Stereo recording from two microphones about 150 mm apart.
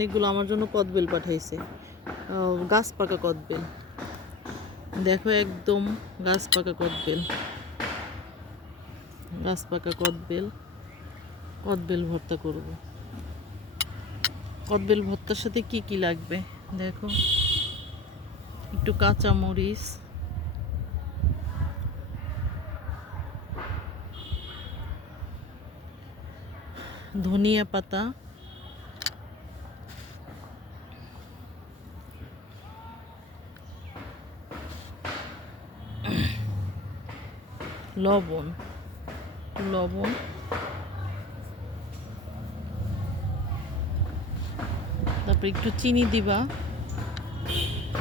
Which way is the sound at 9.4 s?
40° right (ahead or behind).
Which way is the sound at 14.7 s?
40° right (ahead or behind).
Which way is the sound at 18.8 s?
40° right (ahead or behind).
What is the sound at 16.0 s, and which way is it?
Speech, 35° right (ahead or behind).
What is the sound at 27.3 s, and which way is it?
Speech, 40° right (ahead or behind).